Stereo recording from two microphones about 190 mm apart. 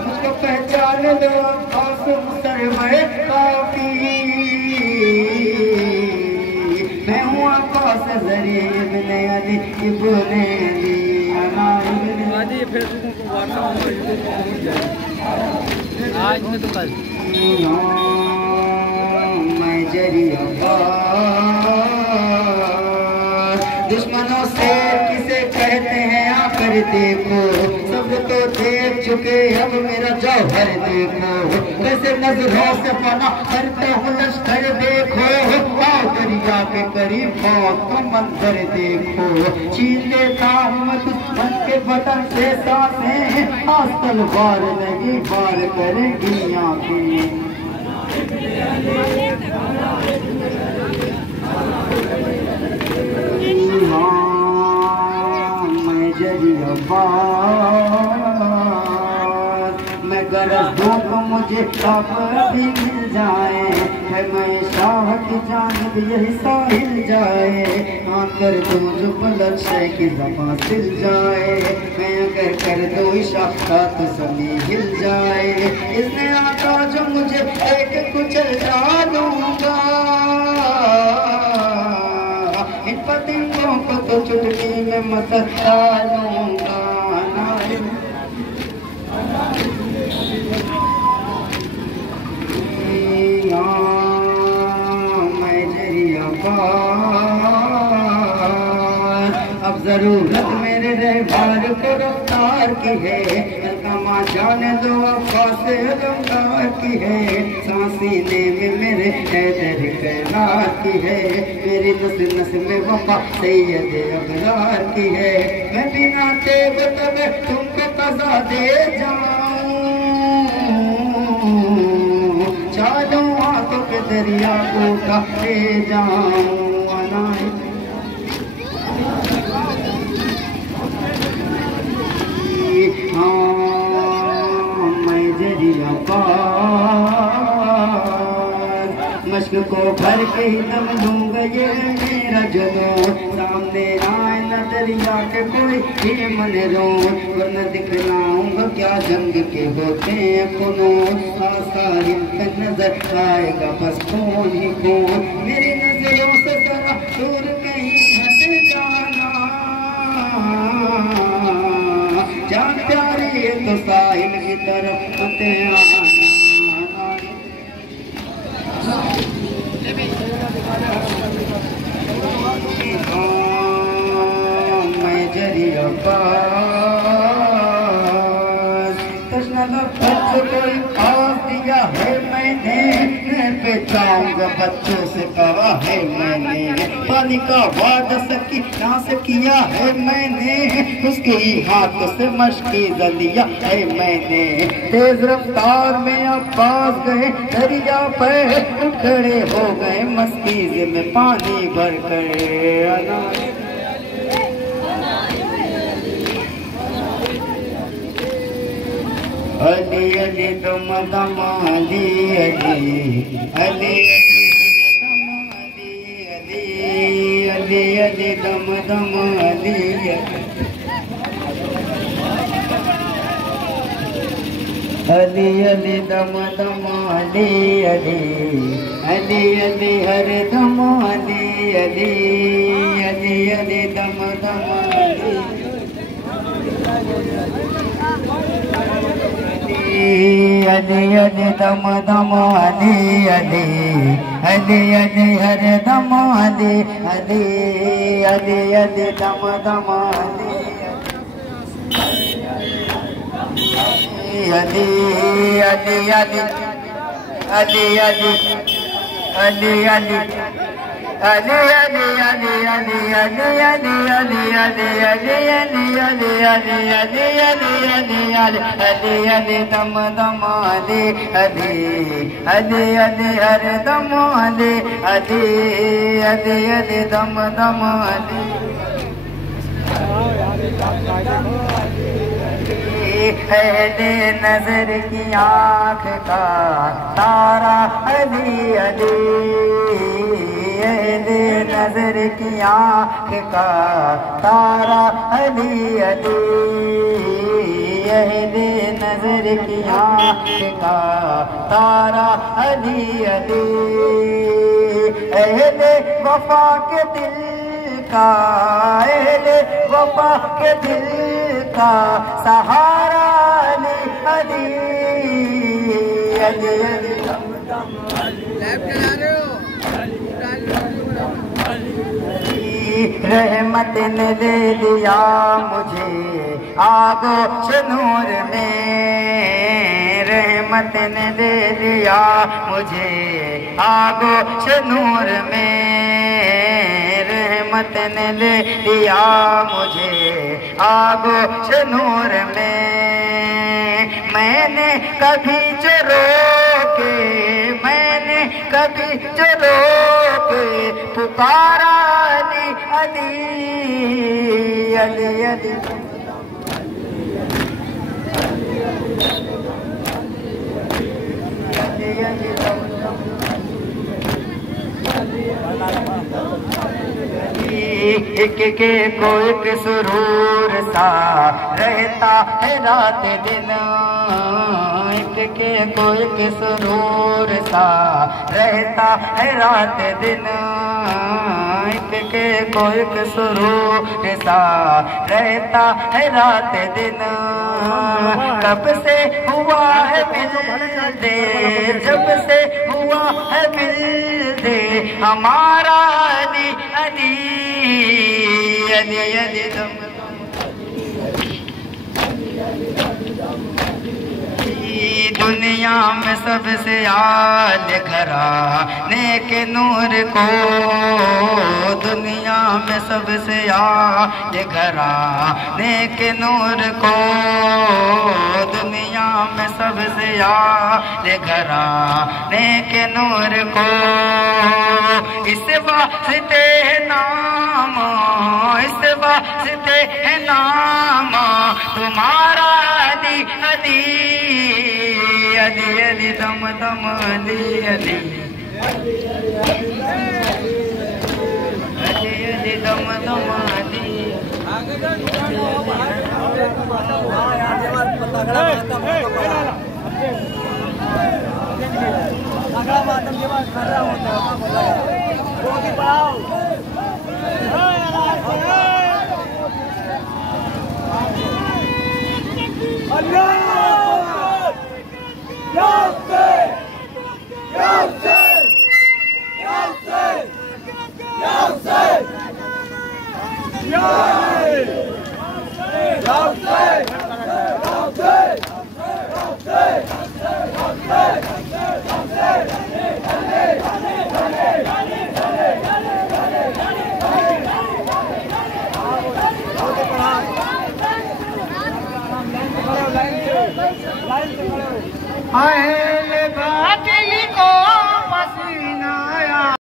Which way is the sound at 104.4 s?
65° right (ahead or behind).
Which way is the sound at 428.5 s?
10° right (ahead or behind).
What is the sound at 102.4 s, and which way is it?
Music, 65° right (ahead or behind).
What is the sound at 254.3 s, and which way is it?
Mantra, 20° right (ahead or behind).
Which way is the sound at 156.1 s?
60° right (ahead or behind).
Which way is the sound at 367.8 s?
5° right (ahead or behind).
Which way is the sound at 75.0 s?
60° right (ahead or behind).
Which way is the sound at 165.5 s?
65° right (ahead or behind).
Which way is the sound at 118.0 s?
65° right (ahead or behind).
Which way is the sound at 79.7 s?
50° right (ahead or behind).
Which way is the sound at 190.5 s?
55° right (ahead or behind).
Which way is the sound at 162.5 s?
60° right (ahead or behind).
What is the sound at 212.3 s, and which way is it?
Speech, 40° right (ahead or behind).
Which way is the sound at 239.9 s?
50° right (ahead or behind).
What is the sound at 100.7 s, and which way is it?
Male singing, 60° right (ahead or behind).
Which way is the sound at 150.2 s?
60° right (ahead or behind).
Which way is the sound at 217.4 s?
40° right (ahead or behind).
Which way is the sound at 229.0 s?
35° right (ahead or behind).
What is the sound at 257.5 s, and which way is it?
Mantra, 20° right (ahead or behind).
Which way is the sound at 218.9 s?
40° right (ahead or behind).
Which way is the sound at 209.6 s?
35° right (ahead or behind).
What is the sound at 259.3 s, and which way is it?
Speech, 15° right (ahead or behind).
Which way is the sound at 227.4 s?
35° right (ahead or behind).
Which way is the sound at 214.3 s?
50° right (ahead or behind).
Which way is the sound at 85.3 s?
45° right (ahead or behind).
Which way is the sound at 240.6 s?
30° right (ahead or behind).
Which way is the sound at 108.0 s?
65° right (ahead or behind).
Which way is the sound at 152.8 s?
65° right (ahead or behind).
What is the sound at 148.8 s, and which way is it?
Speech, 65° right (ahead or behind).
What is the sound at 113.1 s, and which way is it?
Speech, 65° right (ahead or behind).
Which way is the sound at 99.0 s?
65° right (ahead or behind).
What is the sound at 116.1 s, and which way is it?
Speech, 65° right (ahead or behind).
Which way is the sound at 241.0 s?
15° right (ahead or behind).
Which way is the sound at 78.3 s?
50° right (ahead or behind).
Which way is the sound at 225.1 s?
60° right (ahead or behind).